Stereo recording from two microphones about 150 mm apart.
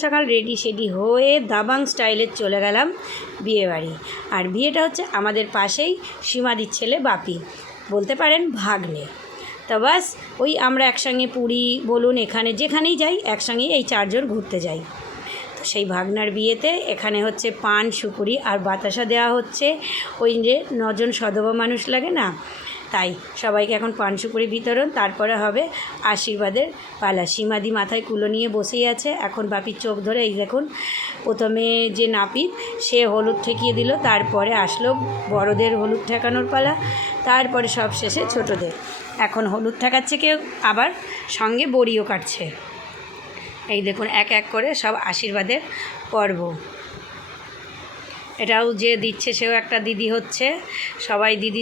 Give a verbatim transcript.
সকাল রেডি সেডি হয়ে দাবাং স্টাইলে চলে গেলাম বিয়ে বাড়ি। আর বিয়েটা হচ্ছে আমাদের পাশেই সীমাদির ছেলে বাপি, বলতে পারেন ভাগ্নে। তো বাস ওই আমরা একসঙ্গে পুরী বলুন এখানে যেখানেই যাই একসঙ্গেই এই চারজন ঘুরতে যাই। তো সেই ভাগনার বিয়েতে এখানে হচ্ছে পান সুপুরি আর বাতাসা দেওয়া হচ্ছে। ওই যে নজন সধবা মানুষ লাগে না, তাই সবাইকে এখন পান সুপুরি বিতরণ, তারপরে হবে আশীর্বাদের পালা। সীমাদি মাথায় কুলো নিয়ে বসেই আছে। এখন বাপির চোখ ধরে এই দেখুন, প্রথমে যে নাপিত সে হলুদ ঠেকিয়ে দিল, তারপরে আসলো বড়দের হলুদ ঠেকানোর পালা, তারপরে সব শেষে ছোটদের। এখন হলুদ ঠেকাচ্ছে কেউ, আবার সঙ্গে বড়িও কাটছে। এই দেখুন এক এক করে সব আশীর্বাদের পর্ব। এটাও যে দিচ্ছে সেও একটা দিদি হচ্ছে, সবাই দিদি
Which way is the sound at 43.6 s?
5° left (ahead or behind).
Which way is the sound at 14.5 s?
40° right (ahead or behind).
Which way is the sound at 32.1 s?
15° left (ahead or behind).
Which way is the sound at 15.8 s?
15° left (ahead or behind).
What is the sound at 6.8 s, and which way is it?
Speech, 15° left (ahead or behind).